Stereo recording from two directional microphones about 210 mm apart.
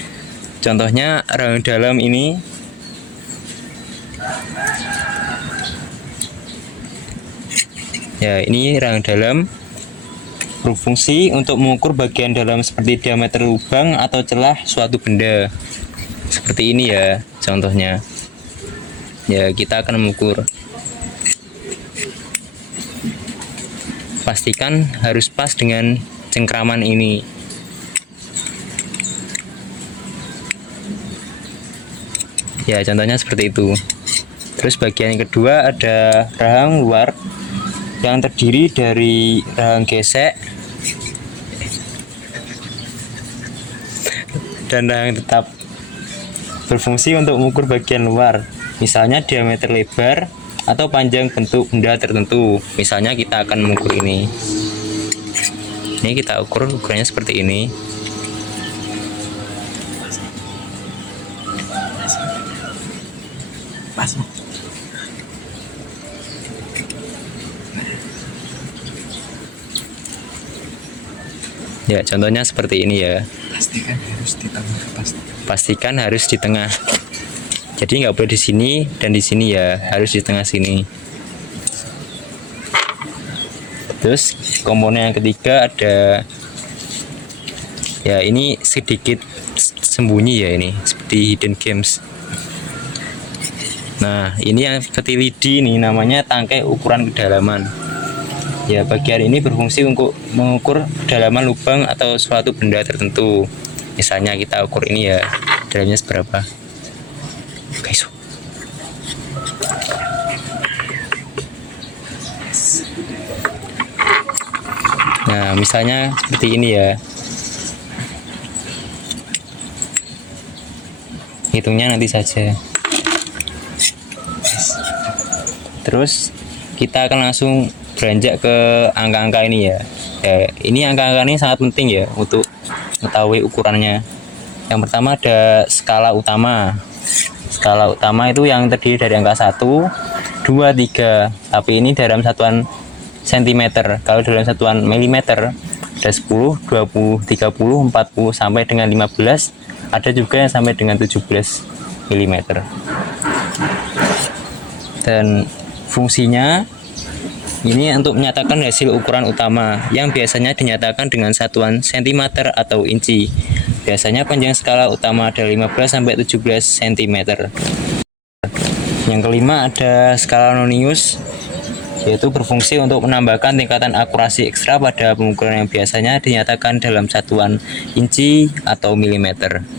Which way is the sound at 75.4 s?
45° left (ahead or behind).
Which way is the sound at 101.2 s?
55° left (ahead or behind).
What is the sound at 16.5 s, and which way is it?
Speech, 50° left (ahead or behind).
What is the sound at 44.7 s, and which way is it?
Speech, 55° left (ahead or behind).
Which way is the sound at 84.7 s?
50° left (ahead or behind).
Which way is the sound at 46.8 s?
55° left (ahead or behind).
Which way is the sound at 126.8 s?
40° left (ahead or behind).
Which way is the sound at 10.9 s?
55° left (ahead or behind).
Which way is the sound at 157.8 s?
55° left (ahead or behind).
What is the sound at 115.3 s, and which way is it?
Speech, 45° left (ahead or behind).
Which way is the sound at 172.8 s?
45° left (ahead or behind).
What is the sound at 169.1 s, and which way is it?
Speech, 55° left (ahead or behind).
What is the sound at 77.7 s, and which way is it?
Speech, 45° left (ahead or behind).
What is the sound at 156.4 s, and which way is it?
Speech, 30° left (ahead or behind).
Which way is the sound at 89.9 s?
50° left (ahead or behind).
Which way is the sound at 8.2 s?
45° left (ahead or behind).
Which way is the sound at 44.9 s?
55° left (ahead or behind).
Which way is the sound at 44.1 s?
45° left (ahead or behind).